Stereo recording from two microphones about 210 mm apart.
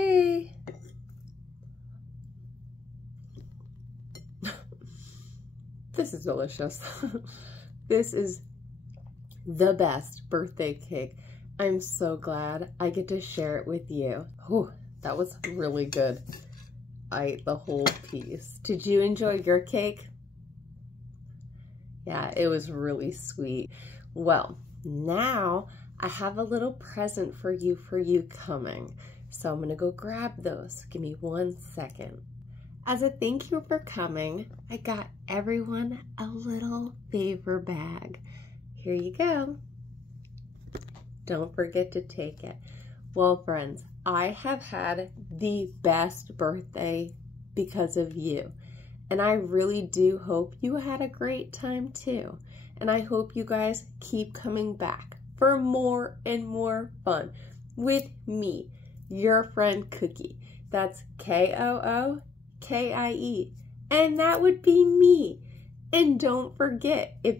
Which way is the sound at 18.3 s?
10° right (ahead or behind).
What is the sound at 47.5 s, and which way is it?
Speech, 10° right (ahead or behind).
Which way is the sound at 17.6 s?
20° left (ahead or behind).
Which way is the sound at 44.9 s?
10° right (ahead or behind).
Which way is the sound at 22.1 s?
10° right (ahead or behind).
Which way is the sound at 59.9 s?
10° right (ahead or behind).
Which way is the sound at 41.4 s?
10° right (ahead or behind).